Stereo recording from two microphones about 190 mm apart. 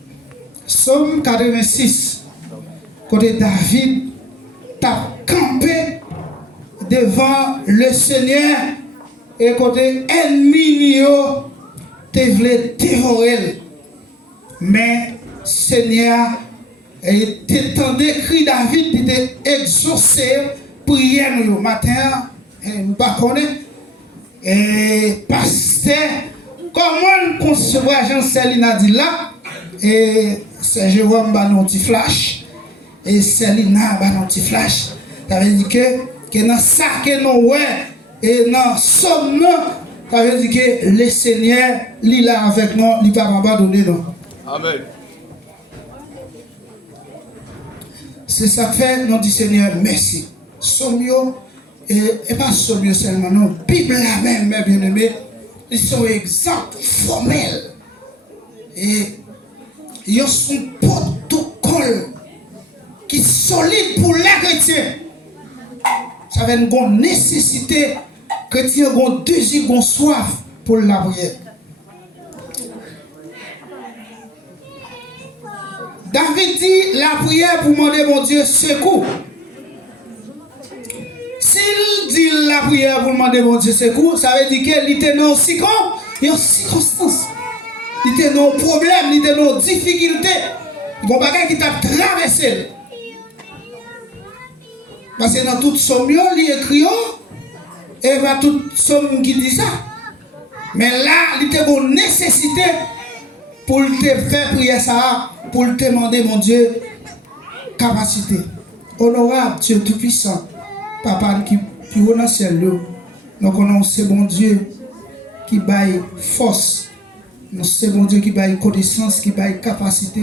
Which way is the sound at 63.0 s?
55° left (ahead or behind).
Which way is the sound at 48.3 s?
55° left (ahead or behind).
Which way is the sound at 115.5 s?
55° left (ahead or behind).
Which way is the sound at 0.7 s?
55° left (ahead or behind).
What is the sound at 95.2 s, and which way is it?
A man's voice, 55° left (ahead or behind).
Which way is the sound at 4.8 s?
55° left (ahead or behind).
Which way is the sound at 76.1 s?
55° left (ahead or behind).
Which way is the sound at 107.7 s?
55° left (ahead or behind).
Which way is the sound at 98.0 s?
55° left (ahead or behind).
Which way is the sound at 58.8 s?
55° left (ahead or behind).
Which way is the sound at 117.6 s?
55° left (ahead or behind).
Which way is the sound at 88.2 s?
55° left (ahead or behind).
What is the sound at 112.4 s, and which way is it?
A man's voice, 50° left (ahead or behind).